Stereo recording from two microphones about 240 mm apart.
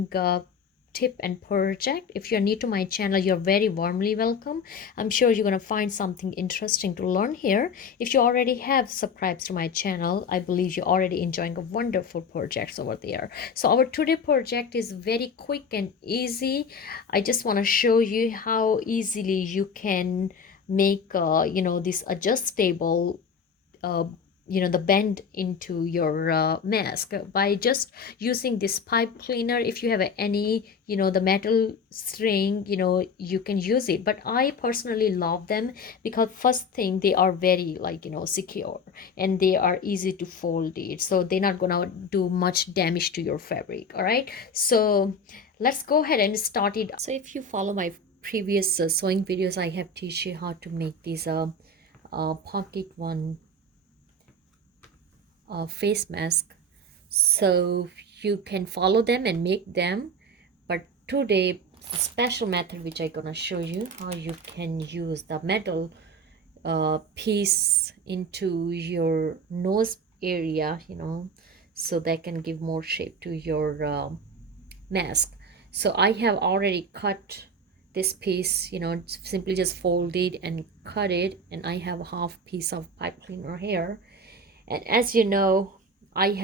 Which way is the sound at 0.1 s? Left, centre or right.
Left.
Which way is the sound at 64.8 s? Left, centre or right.
Right.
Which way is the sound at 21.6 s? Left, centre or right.
Left.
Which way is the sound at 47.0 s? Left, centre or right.
Right.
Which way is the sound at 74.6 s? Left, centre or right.
Right.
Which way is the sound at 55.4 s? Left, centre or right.
Right.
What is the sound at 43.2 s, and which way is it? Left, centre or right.
Speech, left.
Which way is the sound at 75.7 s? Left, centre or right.
Right.